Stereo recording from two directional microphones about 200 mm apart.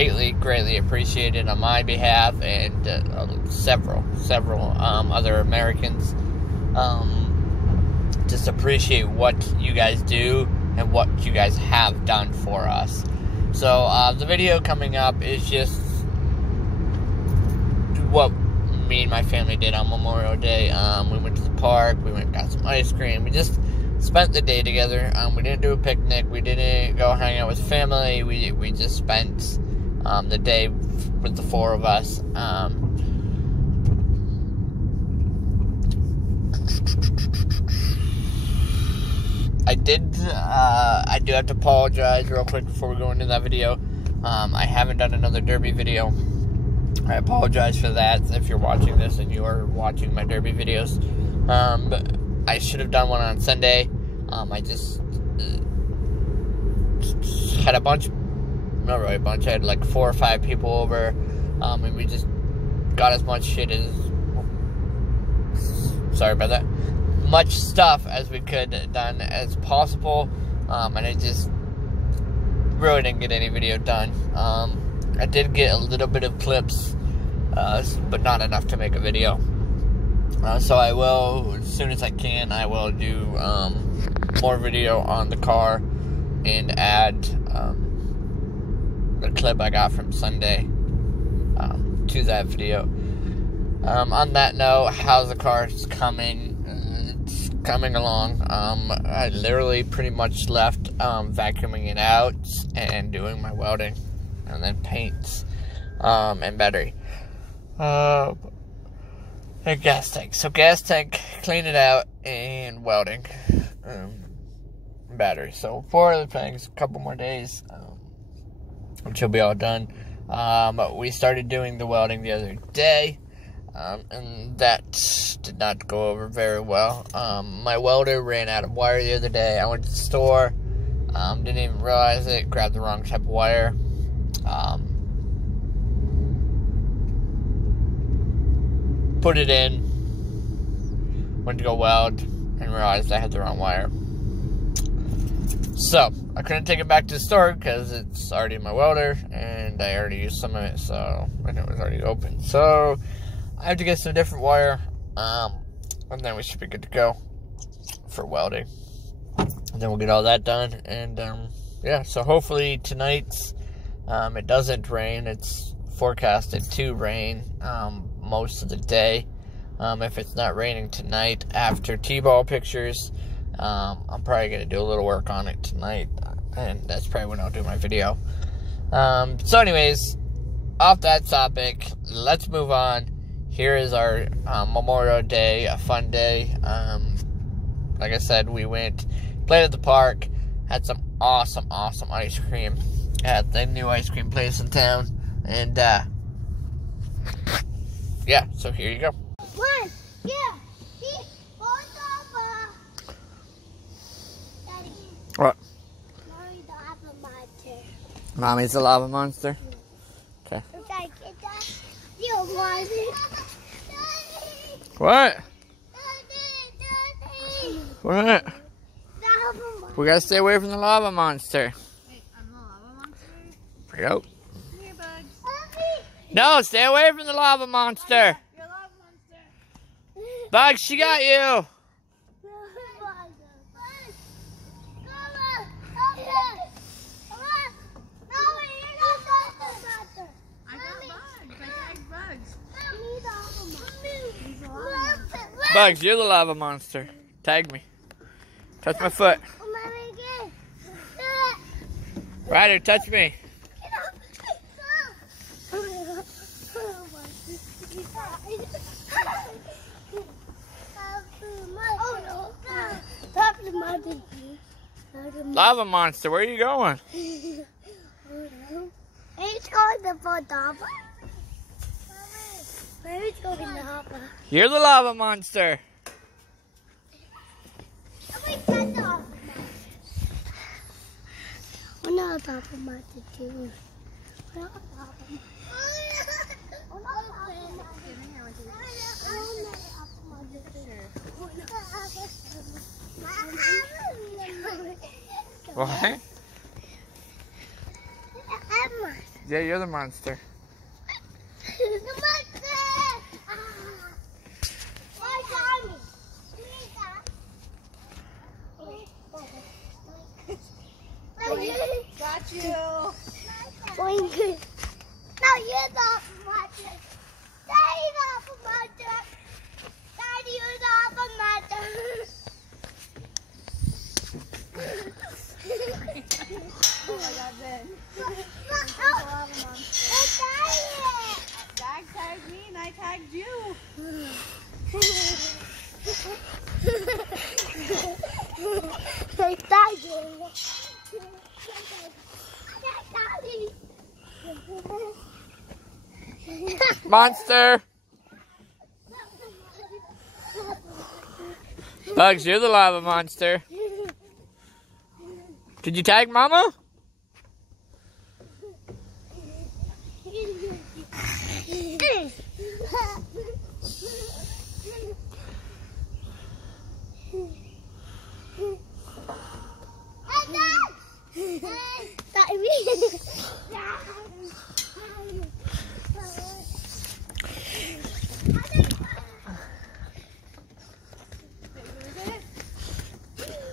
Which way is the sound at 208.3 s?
15° right (ahead or behind).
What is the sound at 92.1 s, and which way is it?
Speech, 5° right (ahead or behind).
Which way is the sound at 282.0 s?
20° left (ahead or behind).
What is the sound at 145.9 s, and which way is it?
Speech, centre (ahead or behind).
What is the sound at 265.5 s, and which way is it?
Speech, 35° right (ahead or behind).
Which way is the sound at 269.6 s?
10° left (ahead or behind).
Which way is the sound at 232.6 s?
15° right (ahead or behind).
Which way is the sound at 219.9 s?
20° left (ahead or behind).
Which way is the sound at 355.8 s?
Centre (ahead or behind).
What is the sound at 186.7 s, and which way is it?
Speech, 5° right (ahead or behind).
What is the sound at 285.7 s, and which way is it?
Baby cry, 35° left (ahead or behind).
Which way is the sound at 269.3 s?
30° left (ahead or behind).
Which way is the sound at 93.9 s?
5° right (ahead or behind).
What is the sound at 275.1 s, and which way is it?
Speech, 40° right (ahead or behind).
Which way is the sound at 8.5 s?
Centre (ahead or behind).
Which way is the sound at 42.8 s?
5° left (ahead or behind).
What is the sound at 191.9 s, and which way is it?
Speech, 5° right (ahead or behind).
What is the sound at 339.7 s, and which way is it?
Child singing, 5° left (ahead or behind).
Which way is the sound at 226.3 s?
5° left (ahead or behind).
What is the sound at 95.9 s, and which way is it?
Speech, centre (ahead or behind).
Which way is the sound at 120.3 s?
5° right (ahead or behind).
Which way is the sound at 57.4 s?
5° right (ahead or behind).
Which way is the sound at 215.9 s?
25° left (ahead or behind).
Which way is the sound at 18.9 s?
Centre (ahead or behind).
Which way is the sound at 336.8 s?
Centre (ahead or behind).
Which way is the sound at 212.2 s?
30° left (ahead or behind).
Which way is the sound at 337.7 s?
10° left (ahead or behind).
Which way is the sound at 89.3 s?
5° right (ahead or behind).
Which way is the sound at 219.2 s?
35° left (ahead or behind).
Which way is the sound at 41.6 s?
30° left (ahead or behind).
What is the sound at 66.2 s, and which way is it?
Speech, 5° right (ahead or behind).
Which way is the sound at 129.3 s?
20° left (ahead or behind).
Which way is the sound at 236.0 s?
20° right (ahead or behind).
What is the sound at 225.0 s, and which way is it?
Children playing, 10° right (ahead or behind).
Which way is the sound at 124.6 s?
Centre (ahead or behind).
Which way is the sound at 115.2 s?
5° right (ahead or behind).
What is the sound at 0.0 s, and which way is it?
Speech, centre (ahead or behind).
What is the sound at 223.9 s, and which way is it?
Speech, 5° right (ahead or behind).